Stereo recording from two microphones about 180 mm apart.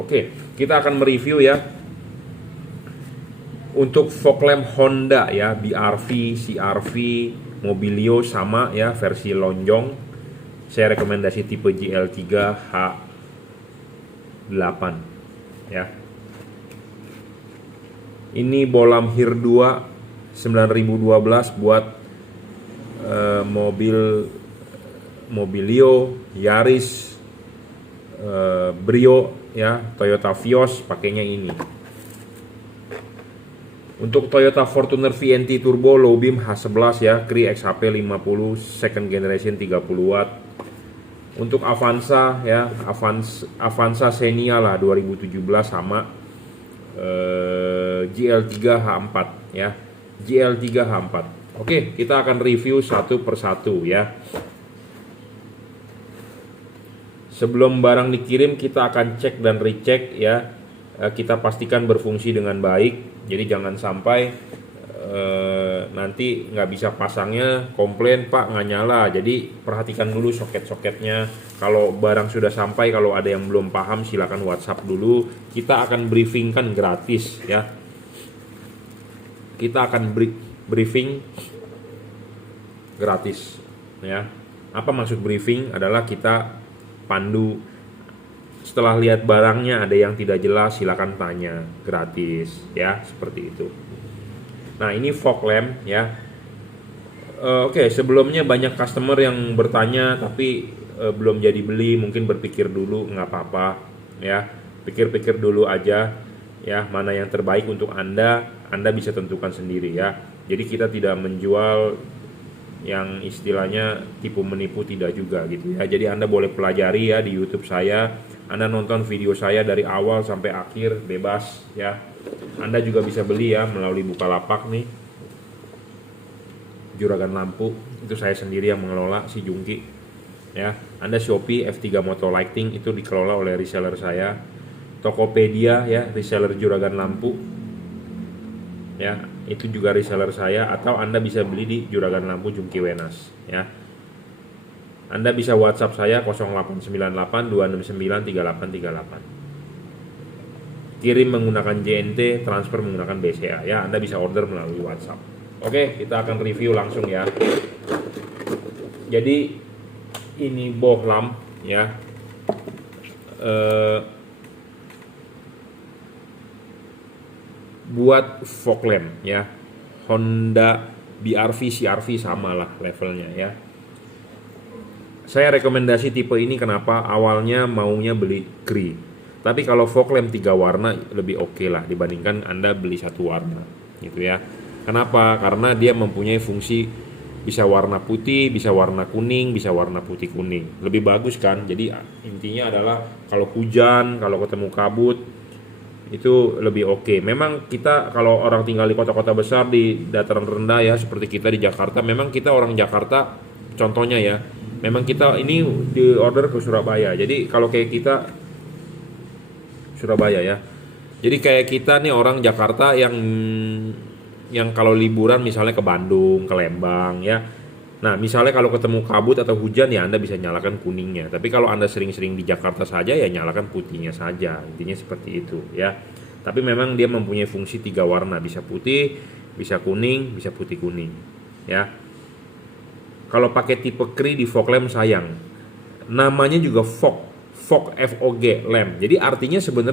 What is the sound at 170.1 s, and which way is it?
A man's voice, 25° left (ahead or behind).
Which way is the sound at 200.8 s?
30° left (ahead or behind).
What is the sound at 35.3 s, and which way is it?
Speech, 20° left (ahead or behind).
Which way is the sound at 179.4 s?
20° left (ahead or behind).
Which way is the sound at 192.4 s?
60° left (ahead or behind).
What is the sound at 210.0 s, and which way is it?
A man's voice, 20° left (ahead or behind).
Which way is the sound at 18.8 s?
15° left (ahead or behind).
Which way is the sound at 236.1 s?
20° left (ahead or behind).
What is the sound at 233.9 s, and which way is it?
A man's voice, 20° left (ahead or behind).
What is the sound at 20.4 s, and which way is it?
Speech, 20° left (ahead or behind).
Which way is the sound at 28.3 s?
15° left (ahead or behind).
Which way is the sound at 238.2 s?
25° left (ahead or behind).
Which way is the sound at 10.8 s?
10° left (ahead or behind).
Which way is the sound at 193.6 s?
25° left (ahead or behind).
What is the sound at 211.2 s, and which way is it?
A man's voice, 30° left (ahead or behind).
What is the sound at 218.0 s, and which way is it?
A man's voice, 25° left (ahead or behind).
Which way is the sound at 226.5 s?
15° left (ahead or behind).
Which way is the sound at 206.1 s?
15° left (ahead or behind).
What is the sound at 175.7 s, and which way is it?
A man's voice, 15° left (ahead or behind).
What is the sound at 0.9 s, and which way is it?
Speech, 15° left (ahead or behind).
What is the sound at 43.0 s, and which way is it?
A man's voice, 20° left (ahead or behind).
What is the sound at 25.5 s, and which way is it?
Speech, 15° left (ahead or behind).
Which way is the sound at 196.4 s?
20° left (ahead or behind).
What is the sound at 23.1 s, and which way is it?
Speech, 15° left (ahead or behind).